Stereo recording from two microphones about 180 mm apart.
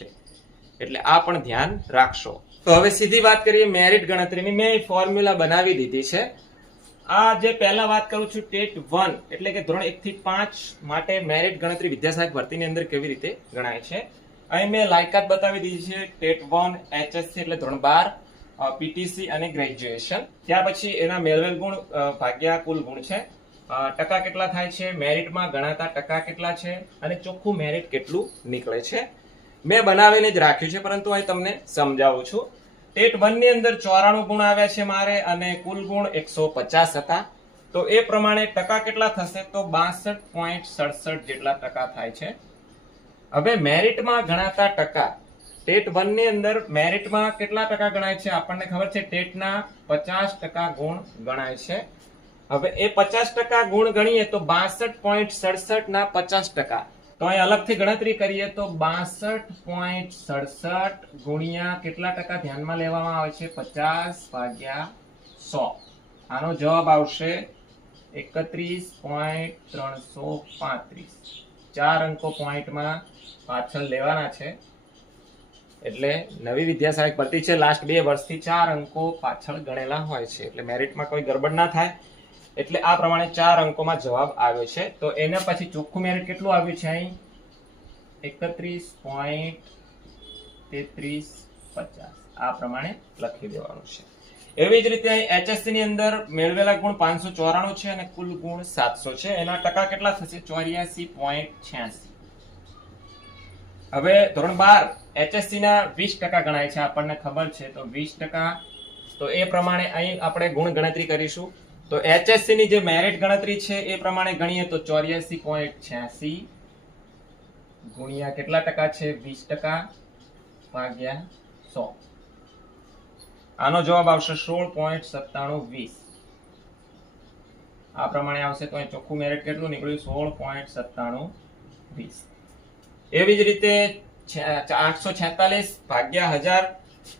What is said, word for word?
એટલે આ પણ ધ્યાન રાખશો. તો હવે સીધી વાત કરીએ મેરિટ ગણતરીની. મેં ફોર્મ્યુલા બનાવી દીધી છે. આ જે પહેલા વાત કરું છું ટેટ વન એટલે કે ધોરણ એક થી પાંચ માટે મેરિટ ગણતરી વિદ્યાસહાયક ભરતીની અંદર કેવી રીતે ગણાય છે. અહીં મેં લાયકાત બતાવી દીધી છે. ટેટ વન, એચએસસી એટલે ધોરણ બાર, પીટીસી અને ગ્રેજ્યુએશન. ત્યાર પછી એના મેળવેલ ગુણ ભાગ્યા કુલ ગુણ છે. ટકા કેટલા થાય છે, મેરિટમાં ગણાતા ટકા કેટલા છે અને ચોખ્ખું મેરિટ કેટલું નીકળે છે. મેં બનાવીને જ રાખ્યું છે પરંતુ અહીં તમને સમજાવું છું. ટેટ વન ની અંદર ચોરાણું ગુણ આવ્યા છે મારે અને કુલ ગુણ એકસો પચાસ હતા. તો એ પ્રમાણે ટકા કેટલા થશે તો બાસઠ પોઈન્ટ સડસઠ જેટલા ટકા થાય છે. હવે મેરિટમાં ગણાતા ટકા ટેટ વન ની અંદર મેરિટમાં કેટલા ટકા ગણાય છે આપણને ખબર છે. ટેટના પચાસ ટકા ગુણ ગણાય છે. હવે એ પચાસ ટકા ગુણ ગણીએ તો બાસઠ પોઈન્ટ સડસઠ ના પચાસ ટકા તો અહીં અલગથી ગણતરી કરીએ તો બાસઠ પોઈન્ટ સડસઠ ગુણ્યા કેટલા ટકા ધ્યાનમાં લેવામાં આવે છે પચાસ ભાગ્યા સો. આનો જવાબ આવશે એકત્રીસ પોઈન્ટ ત્રણસો પાંત્રીસ. ચાર અંકો પોઈન્ટમાં પાછળ લેવાના છે એટલે નવી વિદ્યાસહાયક ભરતી છે. લાસ્ટ બે વર્ષથી ચાર અંકો પાછળ ગણેલા હોય છે એટલે મેરિટમાં કોઈ ગડબડ ના થાય. એટલે આ પ્રમાણે ચાર અંકોમાં જવાબ આવ્યો છે. તો એના પછી ચોખ્ખું મેરિટ કેટલું આવ્યું છે અહીં એકત્રીસ પોઈન્ટ તેત્રીસ પચાસ. આ પ્રમાણે લખી દેવાનું છે. એવી જ રીતે અહીં એચએસસી ની અંદર મેળવેલા ગુણ પાંચસો ચોરાણું છે અને કુલ ગુણ સાતસો છે. એના ટકા કેટલા થશે ચોર્યાસી પોઈન્ટ છ્યાસી. હવે ધોરણ બાર એચએસસી ના વીસ ટકા ગણાય છે આપણને ખબર છે. તો વીસ ટકા તો એ પ્રમાણે અહીં આપણે ગુણ ગણતરી કરીશું. તો એચએસસી ની જે મેરિટ ગણતરી છે એ પ્રમાણે ગણીએ તો ચોર્યાસી પોઈન્ટ છ્યાસી ગુણ્યા કેટલા ટકા છે વીસ ટકા ભાગ્યા સો. આનો જવાબ આવશે સોળ પોઈન્ટ સત્તાણું વીસ. આ પ્રમાણે આવશે. તો અહીં ચોખ્ખું મેરિટ કેટલું નીકળ્યું સોળ પોઈન્ટ સત્તાણું વીસ. એવી જ રીતે આઠસો છેતાલીસ ભાગ્યા હજાર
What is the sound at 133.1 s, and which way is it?
Speech, 5° left (ahead or behind).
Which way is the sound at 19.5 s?
15° left (ahead or behind).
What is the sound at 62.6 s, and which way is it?
A man's voice, 5° right (ahead or behind).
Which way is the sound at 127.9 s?
5° right (ahead or behind).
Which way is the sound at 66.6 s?
5° right (ahead or behind).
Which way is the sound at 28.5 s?
15° left (ahead or behind).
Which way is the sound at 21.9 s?
15° left (ahead or behind).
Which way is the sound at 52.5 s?
15° left (ahead or behind).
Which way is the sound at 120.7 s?
5° right (ahead or behind).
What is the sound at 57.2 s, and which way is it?
Speech, centre (ahead or behind).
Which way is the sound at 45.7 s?
15° left (ahead or behind).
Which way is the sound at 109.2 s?
Centre (ahead or behind).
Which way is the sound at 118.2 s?
5° right (ahead or behind).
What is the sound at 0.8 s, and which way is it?
A man's voice, 10° left (ahead or behind).